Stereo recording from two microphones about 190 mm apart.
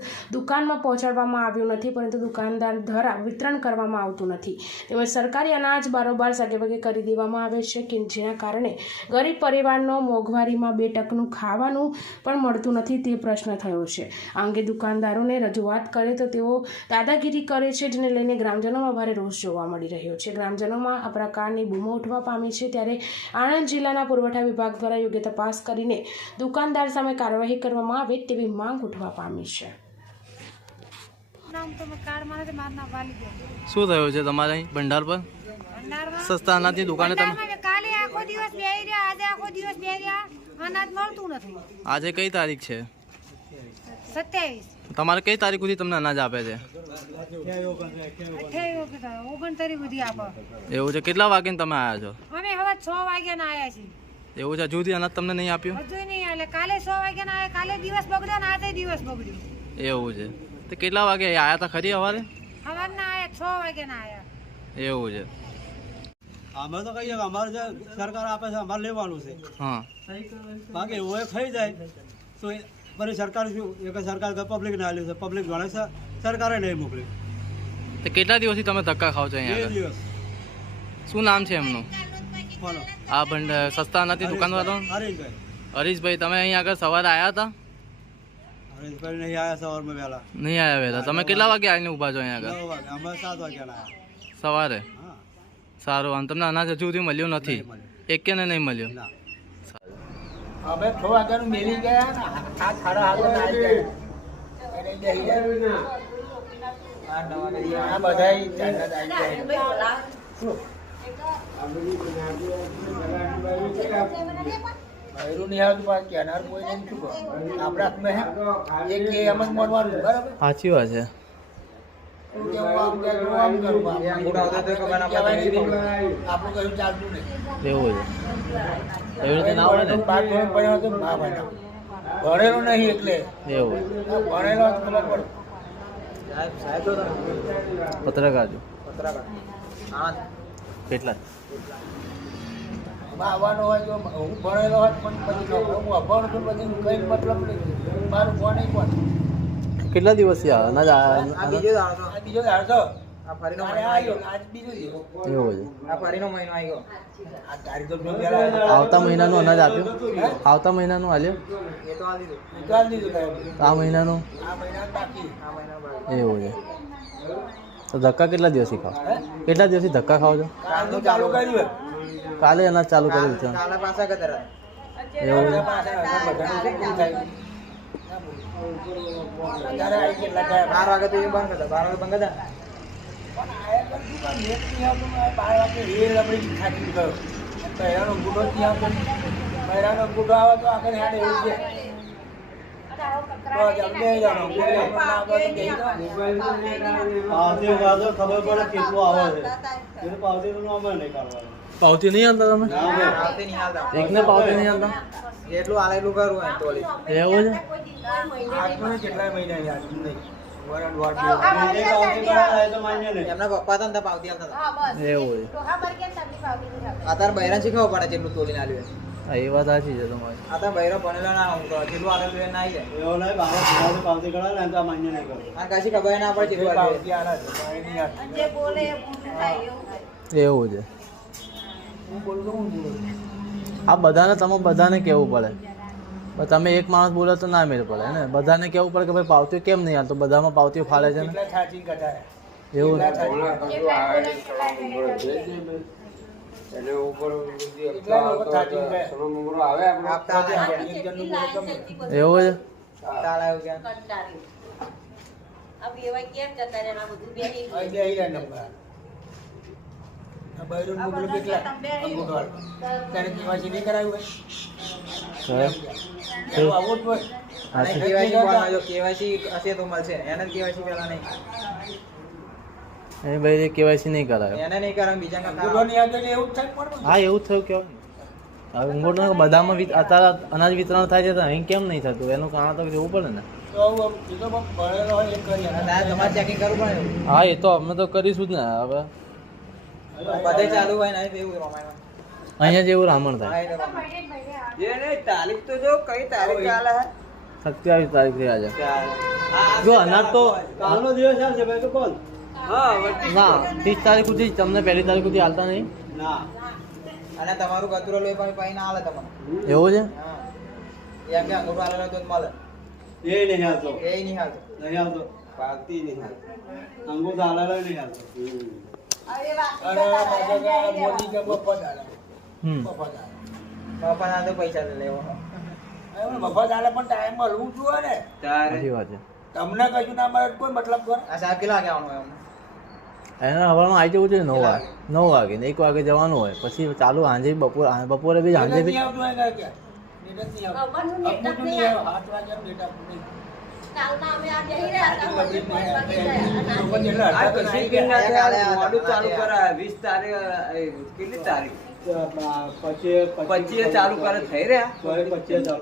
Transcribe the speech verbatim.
દુકાનમાં પહોંચાડવામાં આવ્યું નથી, પરંતુ દુકાનદાર દ્વારા વિતરણ કરવામાં આવતું નથી. તેમજ સરકારી અનાજ બારોબાર સાગેભાગે કરી દેવામાં આવે છે કે જેના કારણે ગરીબ પરિવારનો મોંઘવારીમાં બે ટકનું ખાવાનું પણ મળતું નથી તે પ્રશ્ન થયો છે. આ અંગે દુકાનદારોને રજૂઆત કરે તો તેઓ દાદાગીરી કરે છે, જેને લઈને ગ્રામજનોમાં ભારે રોષ જોવા મળી રહ્યો છે. ગ્રામજનોમાં આ પ્રકારની બૂમો ઉઠવા પામી છે. ત્યારે આણંદ જિલ્લાના પુરવઠા વિભાગ દ્વારા યોગ્ય તપાસ કરીને દુકાનદાર સામે કાર્યવાહી કરવામાં આવે તેવી માંગ ઉઠવા પામી છે. શું થયું છે તમારે ભંડાર પર? સસ્તા અનાજની દુકાને તમે કાલે આખો દિવસ બેહી રહ્યા, આજે આખો દિવસ બેહી રહ્યા, અનાજ મળતું નથી. આજે કઈ તારીખ છે? સત્યાવીસ. તમારે કઈ તારીખ સુધી તમને અનાજ આપે છે? ઓગણત્રીસ સુધી આપે. એવું છે. કેટલા વાગે તમે આવ્યા છો? અમે હવે છ વાગ્યાના આવ્યા છીએ. એવું છે. હજુ સુધી અનાજ તમને નહીં આપ્યું? હજુ નહીં આલે. કાલે છ વાગ્યાના આવ્યા, કાલે દિવસ બગડ્યો ને આજે દિવસ બગડ્યો. એવું છે. તો કેટલા વાગે આવ્યા હતા ખરી સવારે? સવારના આવ્યા, છ વાગ્યાના આવ્યા. એવું છે. અમે તો કહીએ કે અમારે જે સરકાર આપે છે અમારે લેવાનું છે. હા, બાકી એવું એ ખાઈ જાય તો પછી સરકાર શું એ કે સરકાર પબ્લિકને આલ્યું છે, પબ્લિક ગણે છે, સરકારે નહીં મોકલી. તો કેટલા દિવસથી તમે ધક્કા ખાવ છો અહીંયા? બે દિવસ. શું નામ છે એમનું? બોલો. આ ભંડ સસ્તા નથી દુકાનવાળો? હરીશભાઈ. હરીશભાઈ, તમે અહીંયા આગળ સવારે આવ્યા હતા? હરીશભાઈ નહીં આવ્યા સવારમાં વહેલા. નહીં આવ્યા વહેલા. તમે કેટલા વાગે આવીને ઊભા છો અહીંયા આગળ? અમે સાત વાગ્યાના આવ્યા સવારે. સારું. અને તમને અનાજ હજુ સુધી મળ્યું નથી? એક કે નહીં મળ્યું? અમે છ વાગ્યાનું મેલી ગયા ને આ સાડા હાથ આવી ગયા. આ બધા કેનાર કોઈ નહીં શું આપણા એક એમ જ મળવાનું. બરાબર, સાચી વાત છે. ભણેલો નહીં એટલે એવું ભણેલો ખબર પડે. પત્રકાર પત્રકાર કેટલા આવવાનો હોય તો હું ભણેલો હોય પણ પછી હું અભણ છું, પછી કઈ મતલબ નહીં. મારું કોણ કોણ કેટલા દિવસ અનાજ બીજો બીજો અડધો ફરીનો આવ્યો આજ બીજો દિવસ એવું છે. આ ફરીનો મહિનો આવ્યો. આ તારીખ તો આવતા મહિનાનું અનાજ આપ્યું? આવતા મહિનાનું આલ્યો? એ તો આલી દીધું. તો આલી દીધું. આ મહિનાનું? આ મહિનાનું બાકી. આ મહિનાનું એવું છે. તો ધક્કા કેટલા દિવસથી ખાવ? કેટલા દિવસથી ધક્કા ખાવ છો? કાલનું ચાલુ કર્યું. કાલે અનાજ ચાલુ કર્યું છે? કાલે પાછા કતરા એવું બાર વાગે તો બંધ કરતા. બાર વાગે બંધ કરતા. બાર વાગે રેલ આપણી ખાતી ગયો. પહેરાનો અંગૂઠો ત્યાં પહેરાનો અંગૂઠો આવે તો આગળ હેડ એવું છે. પાવતી નહીં આલતા તમે? એક ને પાવતી નહીં આલતા? એટલું આલેલું કરું એવું છે? કેટલા મહિના એમના પપ્પા હતા પાવતી આલતા એવું અત્યારે બૈરા શીખવા પડે જેટલું તોડીને આલ્યું. હા એ વાત સાચી છે તમારી. આ તો બૈરા ભણેલા ના જેટલું આલેલું એ ના આવી જાય એવું નહીં. બાર પાવતી કરાવે ને તો માન્ય નહીં કરે અને કશી ખબર ના પડે જેટલું પાવતી આલે જે બોલે એવું છે. આ બધાને તમે બધાને કેવું પડે. તમે એક માણસ બોલે તો ના મેળ પડે ને. બધાને કેવું પડે કે ભાઈ પાવતીઓ કેમ નહીં હાલતો? બધામાં પાવતીઓ ફાળે છે ને એવું. એવું છે કેવાયસી નહીં કરાય એને નહીં કરાય બીજા હા એવું થયું કેવાય. હવે અંગૂઠો બધામાં અત્યારે અનાજ વિતરણ થાય છે તો અહીં કેમ નહીં થતું? એનું કારણ તો જોવું પડે ને. તમારે ચેકિંગ કરવું પડે. હા એ તો અમે તો કરીશું જ ને. હવે બધે ચાલુ હોય ને એવું અહીંયા જેવું રામણ થાય. તારીખ તો જો કઈ તારીખ ચાલે છે? સત્યાવીસ તારીખ થી આજે જો અનાજ તો કાલનો દિવસ ચાલશે ભાઈ તો કોણ ના ત્રીસ તારીખ સુધી તમને પહેલી તારીખ સુધી હાલતા નહીં ના. અને તમારું કચરો લઈ પણ પૈ ના હાલે તમને એવું છે? એમ કે અંગૂઠો હાલેલો તો મળે એ નહીં હાલતો એ નહીં હાલતો નહીં હાલતો પાવતી નહીં હાલતો અંગૂઠો હાલેલો નહીં હાલતો. અરે મોદી કે મફત હાલે હમ મફત હાલે મફત હાલે તો પૈસા લેવો મફત હાલે પણ ટાઈમ મળવું જોઈએ ને તારે. સાચી વાત છે. તમને કશું ના મળે કોઈ મતલબ કરો. આ સાહેબ કેટલા વાગે આવવાનું હોય અમને? એના હવાનું આવી જવું છે નવ વાગે નવ વાગે ને એક વાગે જવાનું હોય પછી ચાલુ સાંજે બપોર બપોરે બી સાંજે બી વીસ તારીખ કેટલી તારીખ પચીસ ચાલુ કરે થઈ રહ્યા પચીસ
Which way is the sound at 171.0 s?
Centre (ahead or behind).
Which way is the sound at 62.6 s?
Centre (ahead or behind).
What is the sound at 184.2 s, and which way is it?
Speech, centre (ahead or behind).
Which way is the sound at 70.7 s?
Centre (ahead or behind).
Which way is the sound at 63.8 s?
Centre (ahead or behind).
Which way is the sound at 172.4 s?
60° right (ahead or behind).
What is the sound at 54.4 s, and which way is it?
Speech, centre (ahead or behind).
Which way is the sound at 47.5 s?
25° right (ahead or behind).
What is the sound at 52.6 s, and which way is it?
Female singing, 10° right (ahead or behind).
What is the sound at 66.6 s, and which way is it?
Speech, 5° right (ahead or behind).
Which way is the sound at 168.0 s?
70° right (ahead or behind).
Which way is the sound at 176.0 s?
Centre (ahead or behind).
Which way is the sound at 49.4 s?
Centre (ahead or behind).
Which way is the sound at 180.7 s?
10° right (ahead or behind).